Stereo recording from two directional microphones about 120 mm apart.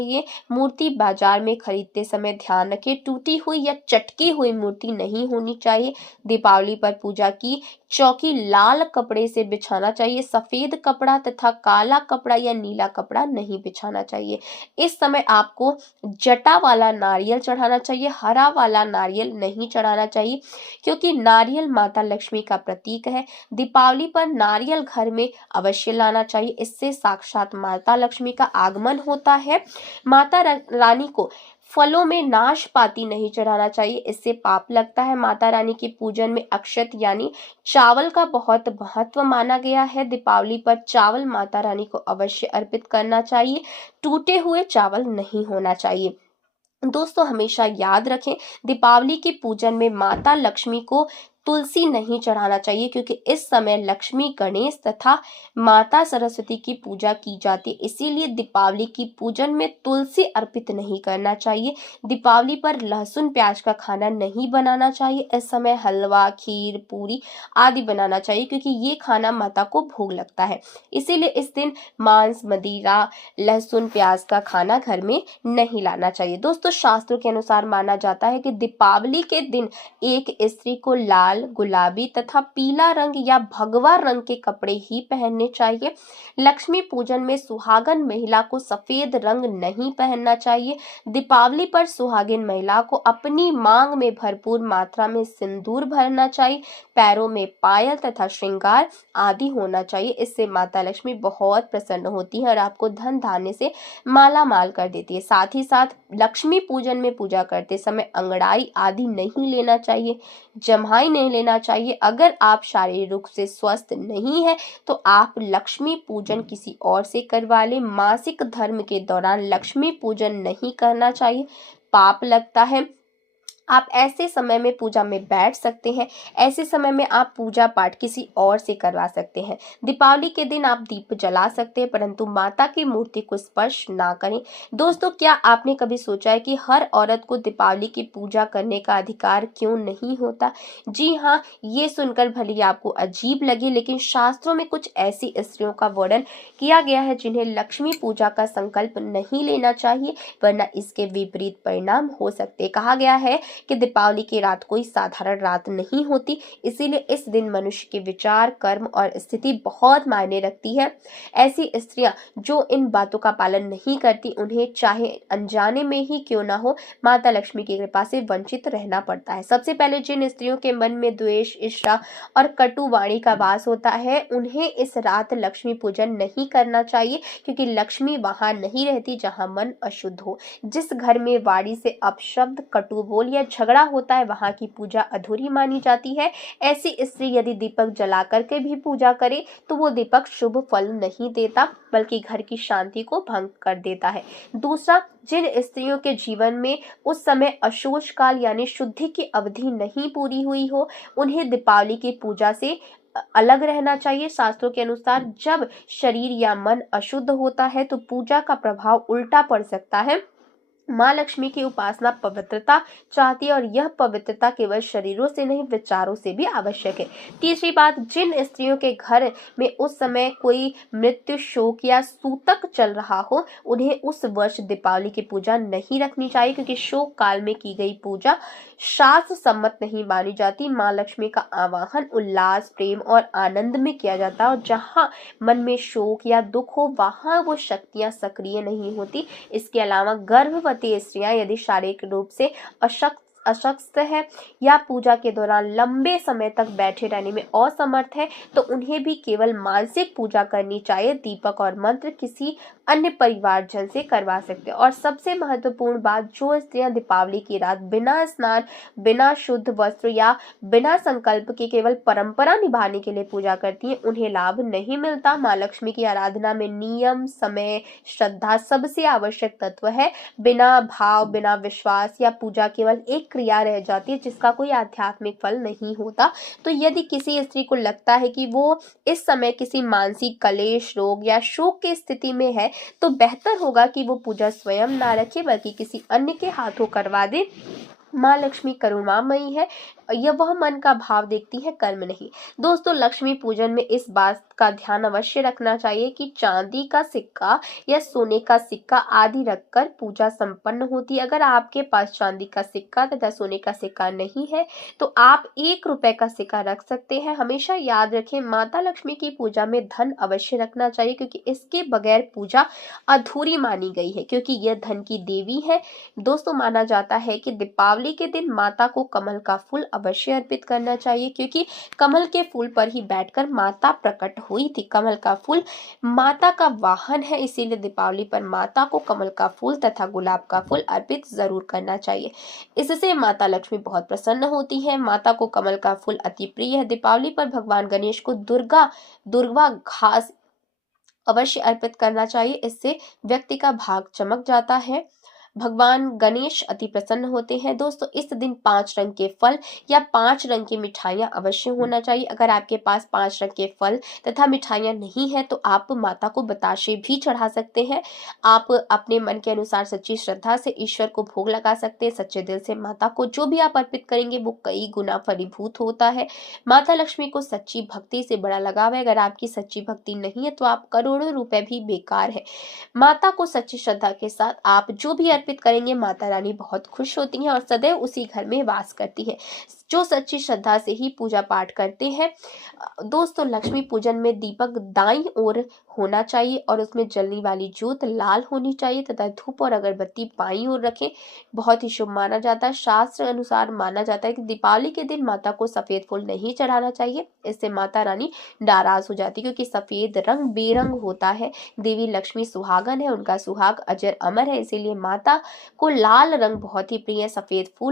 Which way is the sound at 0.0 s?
25° left (ahead or behind).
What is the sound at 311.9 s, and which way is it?
A woman's voice, 25° left (ahead or behind).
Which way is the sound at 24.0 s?
20° left (ahead or behind).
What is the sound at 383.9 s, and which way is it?
A woman's voice, 30° left (ahead or behind).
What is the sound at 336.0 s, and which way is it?
Speech, 30° left (ahead or behind).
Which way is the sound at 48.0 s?
25° left (ahead or behind).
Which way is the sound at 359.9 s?
30° left (ahead or behind).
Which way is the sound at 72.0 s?
25° left (ahead or behind).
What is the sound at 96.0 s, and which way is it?
A woman's voice, 25° left (ahead or behind).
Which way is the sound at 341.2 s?
30° left (ahead or behind).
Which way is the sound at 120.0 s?
25° left (ahead or behind).